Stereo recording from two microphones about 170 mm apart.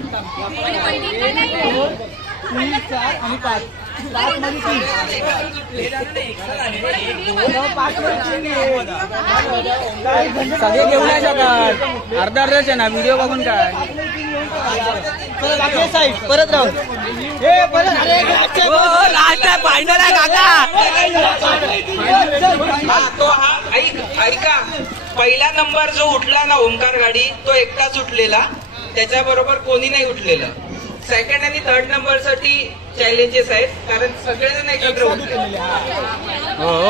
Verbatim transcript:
तीन चार आणि पाच पाच मध्ये तीन सगळे घेऊ नाही शकत अर्धा अर्धाच आहे ना व्हिडिओ बघून काय साईड परत राहून हे परत लास्ट आहे फायनल आहे काका तो हा ऐका पहिला नंबर जो उठला ना ओंकार गाडी तो एकटाच उठलेला त्याच्याबरोबर कोणी नाही उठलेलं सेकंड आणि थर्ड नंबर साठी चॅलेंजेस आहेत कारण सगळेजण एकत्र उठले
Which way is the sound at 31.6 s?
65° left (ahead or behind).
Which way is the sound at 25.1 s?
50° left (ahead or behind).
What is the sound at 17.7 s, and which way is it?
Speech, 15° left (ahead or behind).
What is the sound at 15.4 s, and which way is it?
Speech, 10° left (ahead or behind).